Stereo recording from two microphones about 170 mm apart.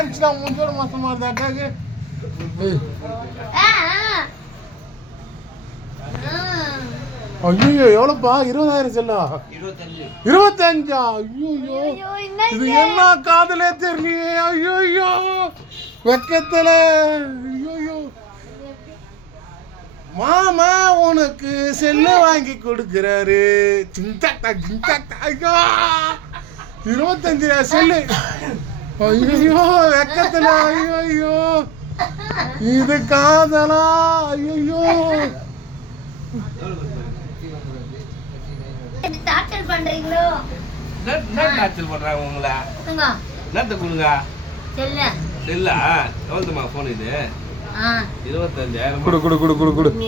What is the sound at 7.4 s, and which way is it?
Speech, 15° right (ahead or behind).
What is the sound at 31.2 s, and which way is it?
A child's voice, 25° right (ahead or behind).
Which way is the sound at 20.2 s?
30° right (ahead or behind).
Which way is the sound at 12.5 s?
30° right (ahead or behind).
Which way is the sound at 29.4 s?
15° right (ahead or behind).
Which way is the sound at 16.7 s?
25° right (ahead or behind).